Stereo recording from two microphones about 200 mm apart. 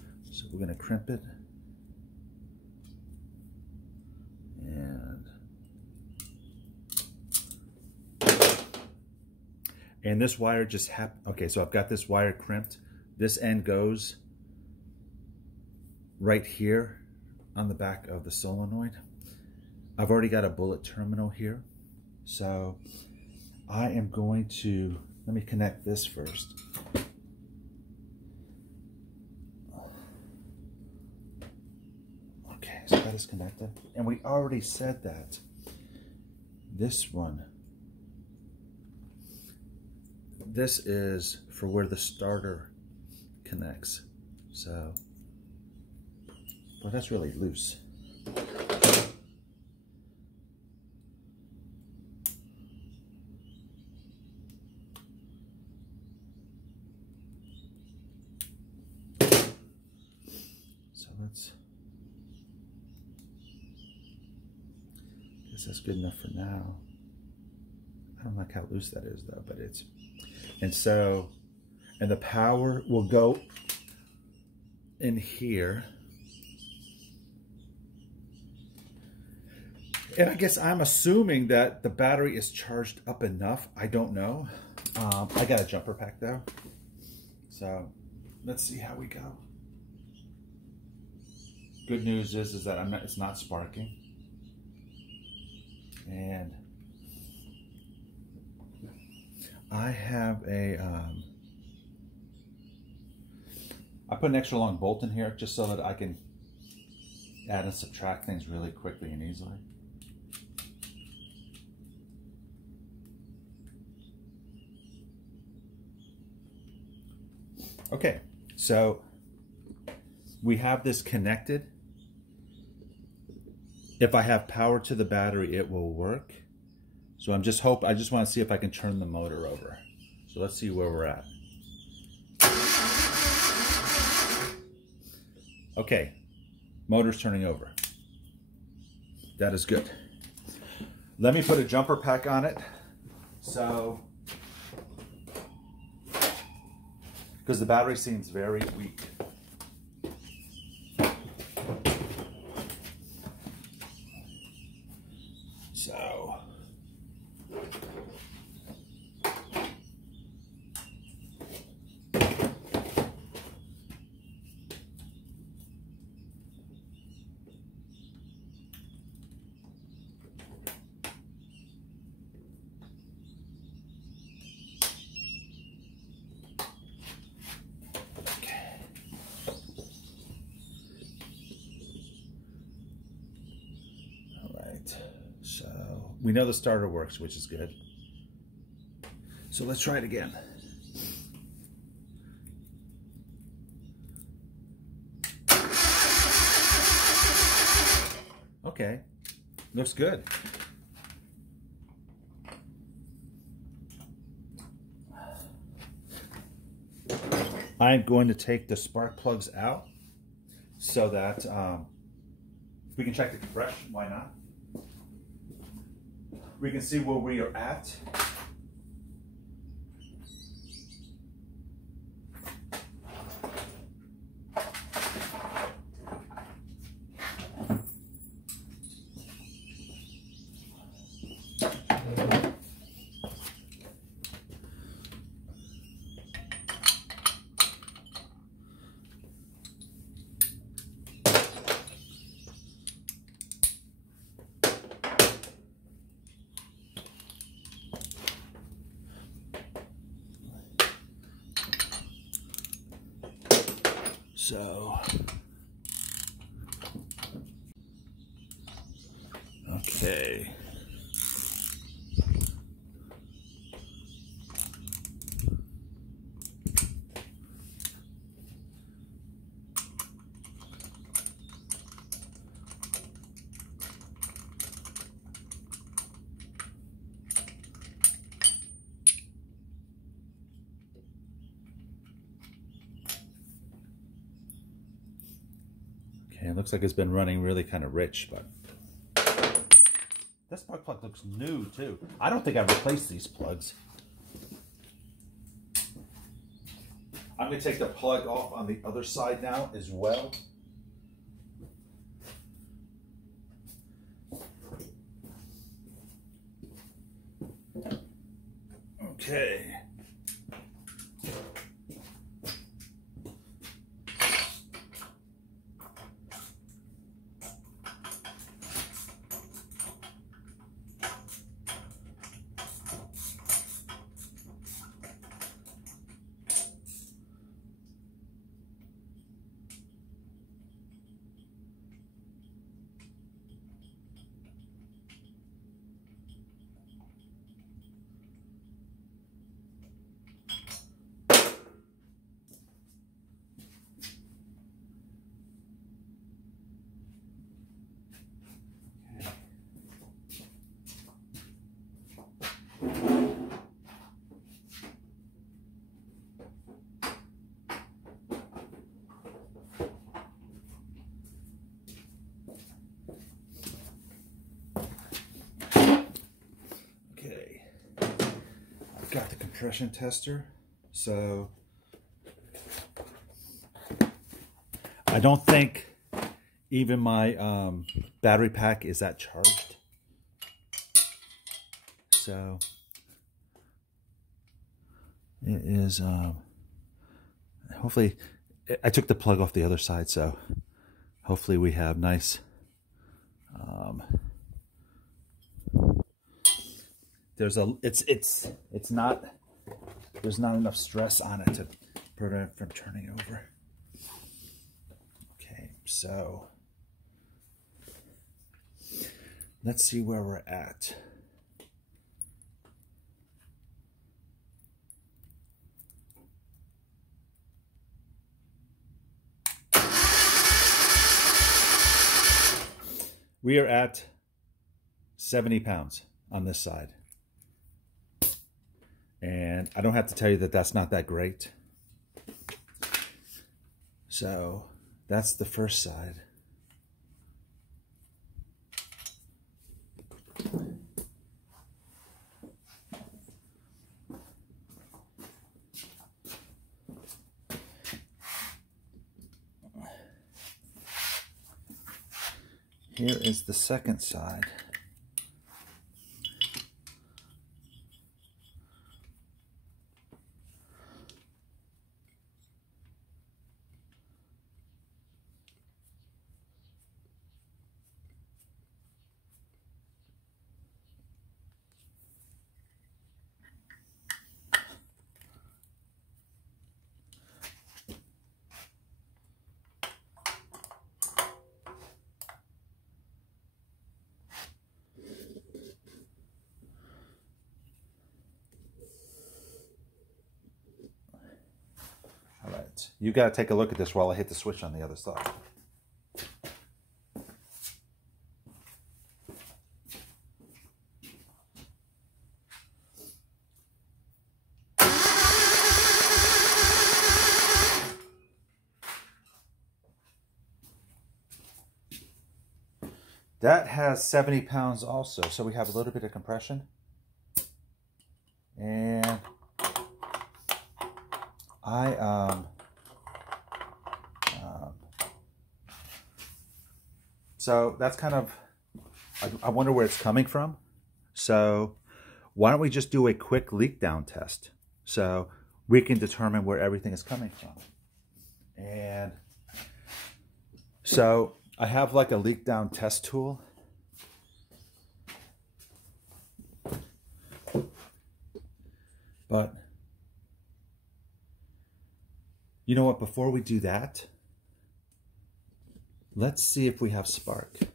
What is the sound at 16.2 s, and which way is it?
Speech, 50° left (ahead or behind).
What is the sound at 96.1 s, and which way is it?
Speech, 35° left (ahead or behind).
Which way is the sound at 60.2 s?
40° left (ahead or behind).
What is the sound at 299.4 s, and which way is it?
Speech, 5° right (ahead or behind).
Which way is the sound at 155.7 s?
40° left (ahead or behind).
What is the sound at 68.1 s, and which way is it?
Speech, 40° left (ahead or behind).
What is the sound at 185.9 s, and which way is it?
Speech, 45° left (ahead or behind).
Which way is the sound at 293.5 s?
45° left (ahead or behind).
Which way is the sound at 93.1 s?
30° left (ahead or behind).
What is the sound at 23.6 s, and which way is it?
Speech, 35° left (ahead or behind).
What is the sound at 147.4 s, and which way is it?
Speech, 25° right (ahead or behind).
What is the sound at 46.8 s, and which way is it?
Speech, 40° left (ahead or behind).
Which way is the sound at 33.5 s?
15° left (ahead or behind).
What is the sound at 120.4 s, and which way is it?
Speech, 30° left (ahead or behind).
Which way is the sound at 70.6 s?
45° left (ahead or behind).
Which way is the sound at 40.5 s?
50° left (ahead or behind).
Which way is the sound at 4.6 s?
50° left (ahead or behind).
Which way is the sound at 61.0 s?
40° left (ahead or behind).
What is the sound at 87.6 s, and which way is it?
Speech, 45° left (ahead or behind).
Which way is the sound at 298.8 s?
5° left (ahead or behind).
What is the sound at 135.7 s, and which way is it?
Speech, 45° left (ahead or behind).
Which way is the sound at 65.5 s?
40° left (ahead or behind).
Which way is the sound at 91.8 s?
30° left (ahead or behind).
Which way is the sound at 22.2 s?
35° left (ahead or behind).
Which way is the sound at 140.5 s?
35° left (ahead or behind).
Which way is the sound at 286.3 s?
35° left (ahead or behind).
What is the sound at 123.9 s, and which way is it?
Speech, 40° left (ahead or behind).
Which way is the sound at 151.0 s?
40° left (ahead or behind).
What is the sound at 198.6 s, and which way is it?
Speech, 45° left (ahead or behind).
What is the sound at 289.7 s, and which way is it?
Coin, centre (ahead or behind).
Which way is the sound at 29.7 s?
30° left (ahead or behind).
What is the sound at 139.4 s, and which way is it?
Speech, 50° left (ahead or behind).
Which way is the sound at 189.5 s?
50° left (ahead or behind).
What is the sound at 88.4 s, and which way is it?
Speech, 35° left (ahead or behind).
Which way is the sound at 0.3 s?
50° left (ahead or behind).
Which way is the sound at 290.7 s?
20° left (ahead or behind).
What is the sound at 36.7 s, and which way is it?
Speech, 35° left (ahead or behind).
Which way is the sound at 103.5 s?
35° left (ahead or behind).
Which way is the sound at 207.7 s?
45° left (ahead or behind).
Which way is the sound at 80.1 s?
45° left (ahead or behind).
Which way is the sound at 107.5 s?
30° left (ahead or behind).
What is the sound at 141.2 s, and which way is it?
Speech, 20° left (ahead or behind).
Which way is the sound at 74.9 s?
50° left (ahead or behind).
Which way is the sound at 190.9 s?
40° left (ahead or behind).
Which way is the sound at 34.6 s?
35° left (ahead or behind).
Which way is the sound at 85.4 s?
35° left (ahead or behind).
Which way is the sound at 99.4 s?
45° left (ahead or behind).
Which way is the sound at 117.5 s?
35° left (ahead or behind).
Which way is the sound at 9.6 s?
45° left (ahead or behind).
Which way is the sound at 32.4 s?
40° left (ahead or behind).